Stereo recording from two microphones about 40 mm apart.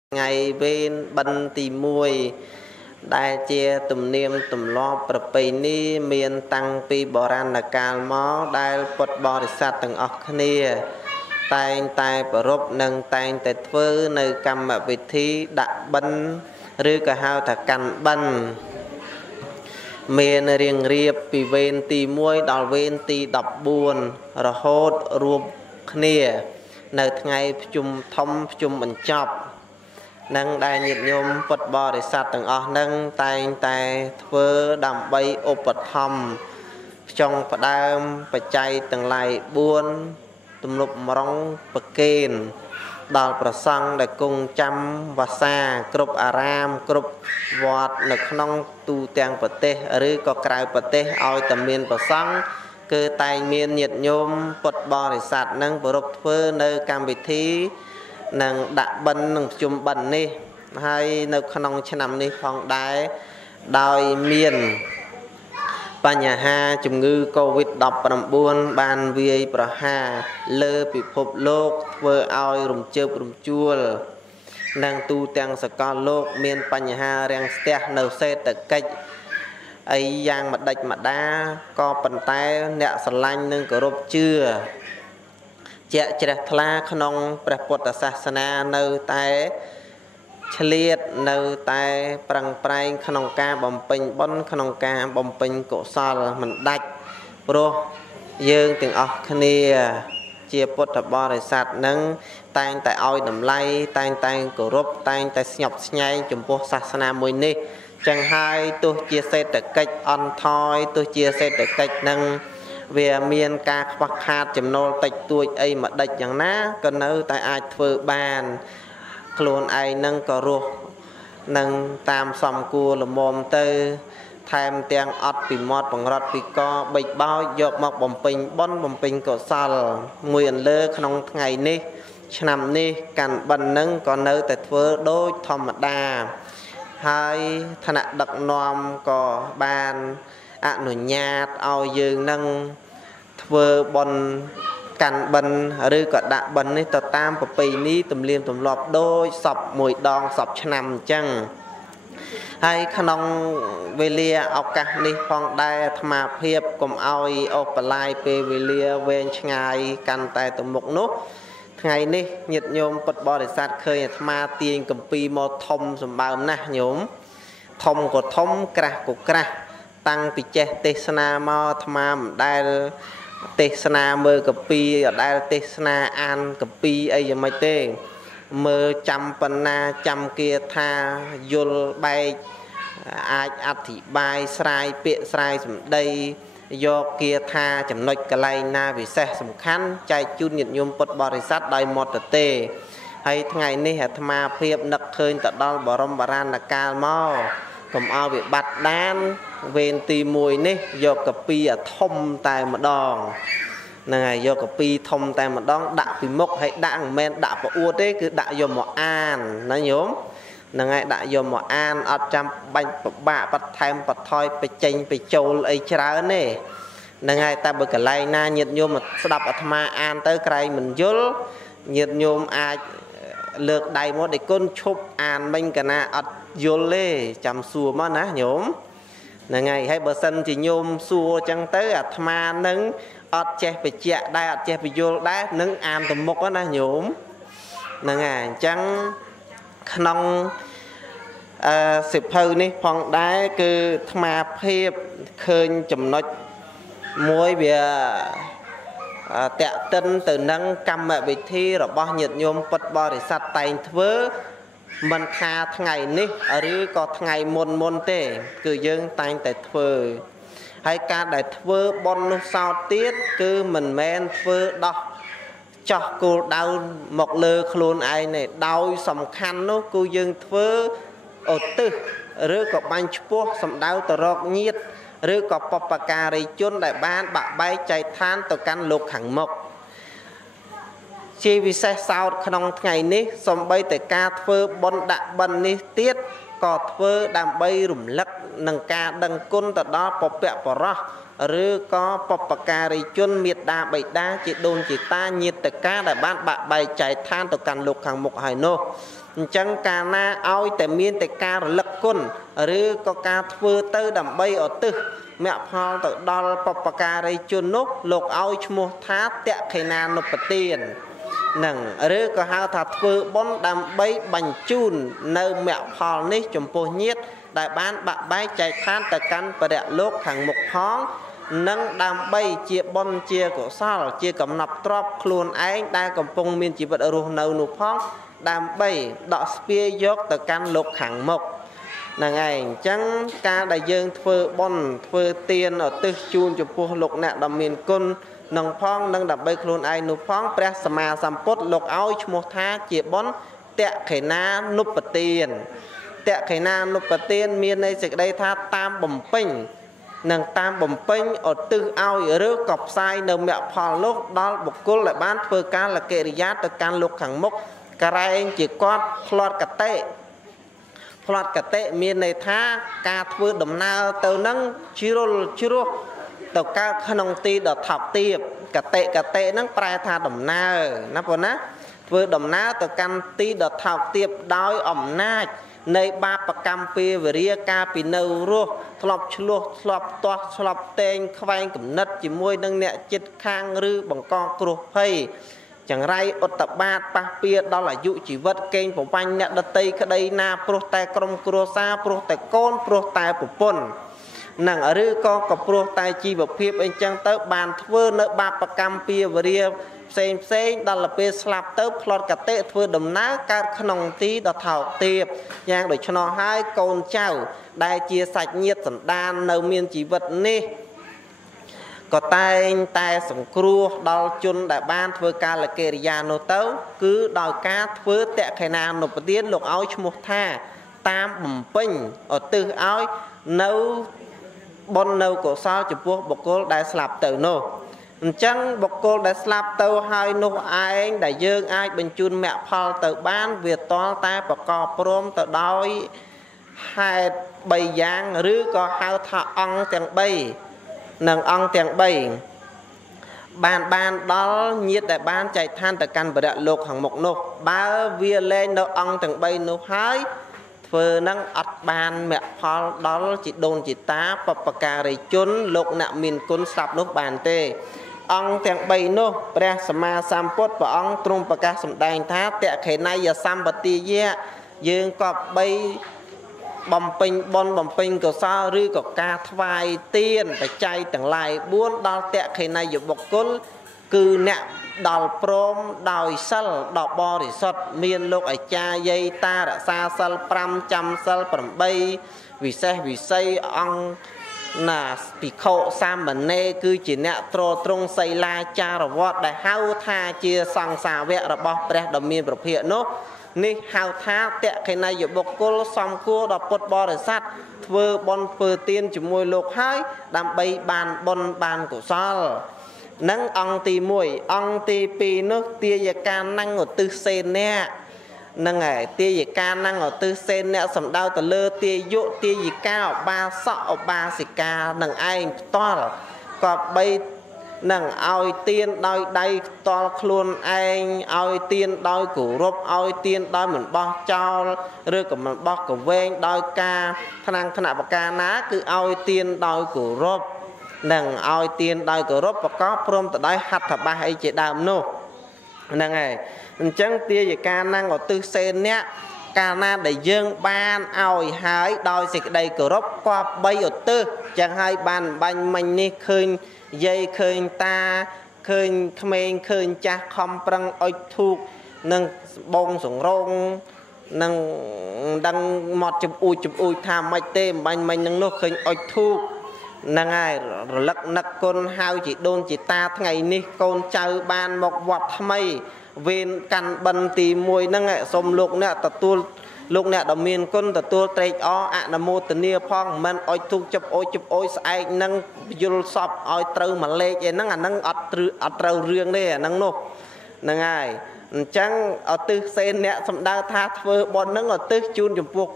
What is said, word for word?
ngày bên bần tì mùi đại chia tùm niêm tùm loประเพณีមានតាំងពីបុរាណកាលមកដែលពុទ្ធបរិស័ទទាំងអស់គ្នាតែងតែប្រពនិងតែងតែធ្វើនៅកម្មវិធីដាក់បិណ្ឌឬក៏ហៅថាកាន់បិណ្ឌមានរៀងរៀបពីវេនទីមួយដល់វេនទីដប់បួនរហូតរួមគ្នានៅថ្ងៃភ្ជុំធំភ្ជុំបញ្ចប់នឹងដែលញាតិញោមពុទ្ធបរិស័ទទាំងអស់នឹងតែងតែធ្វើដើម្បីឧបត្ថម្ភចុងផ្ដើមបច្ច័យទាំងឡាយបួនទំនប់មរងប្រគេនដល់ព្រះសង្ឃដែលគង់ចាំវស្សាគ្រប់អារាមគ្រប់វត្តនៅក្នុងទូទាំងប្រទេសឬក៏ក្រៅប្រទេសឲ្យតែមានព្រះសង្ឃគឺតែងមានញាតិញោមពុទ្ធបរិស័ទនឹងប្រពធ្វើនៅកម្មវិធីនឹងដាក់បិណ្ឌនឹងប្រជុំបិណ្ឌនេះហើយនៅក្នុងឆ្នាំនេះផងដែរដោយមានបញ្ហាជំងឺ កូវីដ ដប់ប្រាំបួន បានវាយប្រហារលើពិភពលោកធ្វើឲ្យរំជើបរំជួលនិងទូទាំងសកលលោកមានបញ្ហារាំងស្ទះនៅសេដ្ឋកិច្ចអីយ៉ាងម្ដេចម្ដាក៏ប៉ុន្តែអ្នកស្រឡាញ់និងគោរពជឿជាជ្រះថ្លាក្នុងព្រះពុទ្ធសាសនានៅតែឆ្លៀតនៅតែប្រឹងប្រែងក្នុងការបំពេញបុណ្យក្នុងការបំពេញកុសលមិនដាច់ព្រោះយើងទាំងអស់គ្នាជាពុទ្ធបរិស័ទនឹងតែងតែឲ្យតម្លៃតែងតែគោរពតែងតែស្ញប់ស្ញែងចំពោះសាសនាមួយនេះចឹងហើយទោះជាសេដ្ឋកិច្ចអន់ថយទោះជាសេដ្ឋកិច្ចនឹងវាមានការខ្វះខាតចំណូលតិចតួចអីមួយដេចយ៉ាងណាក៏នៅតែអាចធ្វើបានខ្លួនឯងនឹងក៏រស់នឹងតាមសំគួរល្មមទៅថែមទាំងអត់ពីមាត់បង្រត់ពីកបិចបោចយកមកបំពេញបុណ្យបំពេញកុសលមួយអន្លើក្នុងថ្ងៃនេះឆ្នាំនេះកាន់បិណ្ឌនឹងក៏នៅតែធ្វើដូចធម្មតាហើយឋានៈដឹកនាំក៏បានអនុញ្ញាតឲ្យយើងនឹងធ្វើបុណ្យកាន់បិណ្ឌឬក៏ដាក់បិណ្ឌនេះទៅតាមប្រពៃណីទំនៀមទម្លាប់ដូចសពមួយដងសពឆ្នាំអញ្ចឹងហើយក្នុងវេលាឱកាសនេះផងដែរអាត្មាភាពកុំឲ្យអូបឡាយពេលវេលាវែងឆ្ងាយកាន់តែទៅមុខនោះថ្ងៃនេះញាតិញោមពុទ្ធបរិស័ទឃើញអាត្មាទាញគម្ពីរមកធំសម្បើមណាស់ញោមធំក៏ធំក្រាស់ក៏ក្រាស់តាំងពីចេះទេសនាមកអាត្មាមិនដែលទេសនាមើលកពីអដែលទេសនាអានកពីអីយ៉ាងម៉េចទេមើលចាំបណ្ណាចាំគាថាយល់បែកអាចអធិប្បាយស្រាយពាក្យស្រាយសម្ដីយកគាថាចំណុចកន្លែងណាពិសេសសំខាន់ចែកជូនញាតិញោមពុទ្ធបរិស័ទដោយមតទេហើយថ្ងៃនេះអាត្មាភាពនឹកឃើញទៅដល់បរមបរាណកាលមកកុំឲ្យវាបាត់ដានវេនទីមួយនេះយកកពីអាធំតែម្ដងហ្នឹងហើយយកកពីធំតែម្ដងដាក់ពីមុខហើយដាក់មិនមែនដាក់ប្រអួតទេគឺដាក់យកមកអានណាញោមហ្នឹងហើយដាក់យកមកអានអត់ចាំបាច់ពិបាកបន្ថែមបន្ថយបញ្ចេញបញ្ចូលអីច្រើនទេហ្នឹងហើយតែបើកន្លែងណាញាតិញោមស្ដាប់អាត្មាអានទៅក្រែងមិនយល់ញាតិញោមអាចលើកដៃមកឲ្យគុណឈប់អានមិញកណាអត់យល់ទេចាំសួរមកណាញោមហ្នឹងហើយហើយបើសិនជាញោមសួរអញ្ចឹងទៅអាត្មានឹងអត់ចេះបច្ចៈដែរអត់ចេះបញ្យល់ដែរនឹងអានទៅមុខណាញោមហ្នឹងហើយអញ្ចឹងក្នុងអឺសិភៅនេះផងដែរគឺអាត្មាភាពឃើញចំណុចមួយវាតេតិនទៅនឹងកម្មវិធីរបស់ញាតិញោមពុទ្ធបរិស័ទតែងធ្វើមិនថាថ្ងៃនេះឬក៏ថ្ងៃមុនមុនទេគឺយើងតែងតែធ្វើហើយការដែលធ្វើបុណ្យនោះសោតទៀតគឺមិនមែនធ្វើដោះចោះគោលដៅមកលើខ្លួនឯងទេដោយសំខាន់នោះគឺយើងធ្វើឧទ្ទិសឬក៏បាញ់ឆ្ពោះសម្ដៅទៅរកញាតិឬក៏បព្វការីជនដែលបានបាក់បែកចែកឋានទៅកាន់លោកខាងមុខជាវិសេសសោតក្នុងថ្ងៃនេះសំបីតែការធ្វើបុណ្យដាក់បិណ្ឌនេះទៀតក៏ធ្វើដើម្បីរំលឹកនឹងការដឹងគុណទៅដល់ពពបរោះឬក៏បព្វការីជនមេត្តាបិតាជាដូនជាតាញាតិកាដែលបានបាក់បែកចែកឋានទៅកាន់លោកខាងមុខហើយនោះ chẳng cả na ao tại miên tại ca rồi lật côn rư có ca thưa tới đầm bay ở tư mẹ phao tự đo papaka đây chôn nốt lục ao mua thá tẹt khai na nộp tiền nằng rư có hai thà thưa bốn đầm bay bành chun nơi mẹ phao ní chấm po nhiệt đại bán bạc bái chạy than từ căn và đẹp lốt hàng một phóng nâng đam bay chia bon chia của sao chia cầm nắp trọc luôn ấy đa cầm pung miên chỉ vật ở ruộng nâu nụ phóng đam bay đọ spear dốc từ căn lục hàng một là ngày chẳng ca đại dương phơ bon phơ tiền ở tư chun chụp phu lục nè đầm miền côn nâng phong nâng đam bay luôn ấy nụ phóng presma sampot lục áo một tha chia bon tẹt khởi na núp bật tiền tẹt khởi na núp bật tiền miền này dịch đây tha tam bầm pinh nâng tam bầm pinh ở tư ao ở rước cọp sai nâng mẹ phò lúc đó một cô lại bán phơ cá là kệ giá từ can lục hàng mốc cả rai anh chỉ có lọt cả tệ lọt cả tệ miền này tha ca phơ đầm na từ nâng chiro chiro từ ca khăn ti đợt thọc tiệp cả tệ cả tệ nâng prai tha đầm na nắp vào ná phơ đầm na từ can ti đợt thọc tiệp đói ẩm naในบาปกรรมเปรียกาปีนรูทลบชลุทลบตัวทลบเตงขวายกับนัดจิมวยดังเนี่ยจิตข้างหรือบังกอกรุเพยจังไรอุตบาทปะเปียดอลอายุชีวิตเก่งผมปัญญาดตีคดีนาโปรแต่กรมครัวซาโปรแต่โกนโปรแต่ปุปนหนังหรือก็กับโปรแต่จีบเพียบเองจังเตอบานทเวอร์เนบาปกรรมเปรียเซมเซงดอลเปสลับเติบพลอดกระเตะทเวอร์ดำน้าการขนมตีดอเท่าเตียบยังโดยชนอให้โกนเจ้าได้เจียสัจเงียดสันดานเนื้อเมียนจีวัดนี่ก็ตายตายสงครูดอลจุนได้บ้านทเวอร์การละเกริยาโนเต้าคือดอลกาทเวอร์เตะไขนานนปเตียนหลกเอาชมุท่าตามบุ่มปิ้งอตื้อเอาเนื้อบนเนื้อโกซาจุพวกบกได้สลับเติโนจังบกได้สลับเตาให้นุ่งไอ้ได้เยื่อไอ้เป็นจุนแม่พอเตาบ้านเวียดตอนแต่ประกอบพร้อมเตาดอยให้ใบยางหรือก็ให้ท่าอังเตียงใบหนังอังเตียงใบบานบานดอลnhiệtแต่บ้านใจท่านแต่กันประดับโลกของหมกนกบ้าเวียเล่นเนาอังเตียงใบนุ่งให้เพื่อนั่งอัดบานแม่พอดอลจิตโดนจิตตาปปการิจุนโลกหนักมินกุนสับนกบานเตองเตียงใบโนแปรสมาสัมปตปะองตรงประกาศสมดังท้าเตะเขนายยาสัมปติเยะยืนกับใบบอมปิงบอลบอมปิงกับซาหรือกับกาทวายเตียนแต่ใจต่างลายบ้วนดาวเตะเขนายยบกุลคือเนี่ยดาวพร้อมดาวซัลดอกบอริสดเมียนโลกไอจาเยตาซาซัลปรำจำซัลปรำใบวิเศษวิเศษองน่ะปีโคสามบันเนคือจีเนตโตตรงไซลาจารวดได้เฮาทาเจียสังสาเวระบอบเปรดมีประเภทโนนี่เฮาทาเตะใครนายบกลสอมกัวดอกปดบริษัทเวอร์บอลเปอร์เตียนจมวยโลกให้ดำใบบานบนบานกุศลนั่งองตีมวยองตีปีนึกเตียการนั่งอดตือเซนเนี่ยนั่งไงเตียการนั่งอดตือเซนเนี่ยสำดาวตะเลเตียยุเตียก้าวบาสอบาสิกานั่งไอ้ตอลกอบใบนั่งเอาเตียนดอยใดตอลคลุนไอ้เอาเตียนดอยกูรบเอาเตียนดอยเหมือนบ่อเจ้าเรื่องกับมันบ่อกับเวงดอยกาพนังขณะปากกานะคือเอาเตียนดอยกูรบนั่งเอาเตียนดอยกูรบประกอบพร้อมแต่ได้หัดถับบาไอเจดามโนนั่งไงจังเตียการนั่งอตือเซนเนี่ยการนั่งได้ยื่นบ้านเอาหายดอยสิได้กรบกว่าใบอตือจังให้บ้านบ้านมันนี่คืนยัยคืนตาคืนเขมรคืนจักคอมปรังอ้อยถูกนั่งบงสงรงนั่งดังหมดจุบอุยจุบอุยทำไม่เต็มบ้านมันนั่งนกคืนอ้อยถูกนั่งไงลักนักคนหาวจีโดนจีตาไงนี่คนเจอบ้านบอกวัดทำไมเวียนกันบันตีมวยนั่งไงสมลูกเนี่ยแต่ตัวลูกเนี่ยดมีนคนแต่ตัวเตะอ้ออะนโมตเนียพ่องมันอ้อยทุกจับอ้อยจับอ้อยไอ้นั่งยุลสอบอ้อยเติมมาเละไอ้นั่งอ่ะนั่งอัดตรึอัดเราเรื่องเนี่ยนั่งโน่นั่งไงจังเอาตึกเซนเนี่ยสำดาท่าเฟอร์บอลนั่งเอาตึกจูนจุ่มพวก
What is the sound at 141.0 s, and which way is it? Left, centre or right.
A man's voice, left.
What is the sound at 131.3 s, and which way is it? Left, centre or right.
A man's voice, left.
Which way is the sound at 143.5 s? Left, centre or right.
Centre.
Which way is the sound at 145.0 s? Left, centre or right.
Left.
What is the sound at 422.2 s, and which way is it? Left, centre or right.
A woman's voice, left.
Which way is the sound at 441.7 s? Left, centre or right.
Left.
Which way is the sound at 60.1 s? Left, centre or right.
Left.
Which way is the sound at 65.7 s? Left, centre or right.
Centre.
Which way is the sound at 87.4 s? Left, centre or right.
Centre.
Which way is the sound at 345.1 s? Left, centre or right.
Left.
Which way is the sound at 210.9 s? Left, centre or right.
Left.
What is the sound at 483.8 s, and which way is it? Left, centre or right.
A man's voice, centre.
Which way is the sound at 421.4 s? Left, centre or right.
Centre.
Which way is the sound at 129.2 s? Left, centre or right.
Centre.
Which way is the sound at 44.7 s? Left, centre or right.
Centre.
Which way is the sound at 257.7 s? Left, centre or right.
Centre.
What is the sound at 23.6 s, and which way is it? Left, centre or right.
A man's voice, centre.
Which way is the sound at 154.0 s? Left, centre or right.
Centre.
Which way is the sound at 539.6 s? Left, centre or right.
Centre.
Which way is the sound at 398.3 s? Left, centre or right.
Centre.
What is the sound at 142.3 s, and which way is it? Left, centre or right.
A man's voice, centre.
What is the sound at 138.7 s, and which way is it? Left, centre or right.
A man's voice, centre.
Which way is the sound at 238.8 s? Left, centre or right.
Centre.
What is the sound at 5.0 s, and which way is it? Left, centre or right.
A man's voice, centre.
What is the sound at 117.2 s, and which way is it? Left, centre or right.
A man's voice, left.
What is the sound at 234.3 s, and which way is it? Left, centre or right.
A man's voice, left.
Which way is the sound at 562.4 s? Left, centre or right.
Left.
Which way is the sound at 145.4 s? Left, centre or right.
Centre.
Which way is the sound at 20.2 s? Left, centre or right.
Centre.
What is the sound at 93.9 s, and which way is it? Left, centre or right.
A man's voice, centre.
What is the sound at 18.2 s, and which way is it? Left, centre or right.
Speech, centre.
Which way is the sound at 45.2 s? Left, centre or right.
Centre.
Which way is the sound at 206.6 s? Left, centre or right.
Left.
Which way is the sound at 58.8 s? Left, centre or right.
Left.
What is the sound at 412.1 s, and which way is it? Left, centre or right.
A man's voice, centre.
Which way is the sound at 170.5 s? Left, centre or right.
Centre.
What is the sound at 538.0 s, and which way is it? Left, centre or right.
A man's voice, centre.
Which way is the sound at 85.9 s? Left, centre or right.
Centre.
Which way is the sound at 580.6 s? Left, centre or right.
Left.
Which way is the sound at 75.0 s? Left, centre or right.
Centre.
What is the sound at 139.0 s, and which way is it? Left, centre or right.
A man's voice, left.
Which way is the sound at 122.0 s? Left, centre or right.
Left.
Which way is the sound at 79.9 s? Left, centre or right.
Centre.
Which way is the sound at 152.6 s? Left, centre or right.
Left.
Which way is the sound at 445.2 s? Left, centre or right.
Left.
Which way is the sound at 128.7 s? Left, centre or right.
Centre.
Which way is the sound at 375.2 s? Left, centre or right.
Left.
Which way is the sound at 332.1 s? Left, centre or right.
Left.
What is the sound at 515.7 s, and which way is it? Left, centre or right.
A man's voice, centre.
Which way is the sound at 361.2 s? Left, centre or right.
Centre.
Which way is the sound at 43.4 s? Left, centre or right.
Centre.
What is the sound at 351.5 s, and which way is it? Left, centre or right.
A man's voice, centre.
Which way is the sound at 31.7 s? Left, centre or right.
Centre.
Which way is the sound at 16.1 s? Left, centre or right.
Centre.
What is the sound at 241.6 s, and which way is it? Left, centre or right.
A man's voice, left.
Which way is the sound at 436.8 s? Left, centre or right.
Left.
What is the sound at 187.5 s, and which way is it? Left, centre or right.
A man's voice, left.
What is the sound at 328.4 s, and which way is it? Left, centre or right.
A man's voice, left.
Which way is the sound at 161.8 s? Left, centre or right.
Left.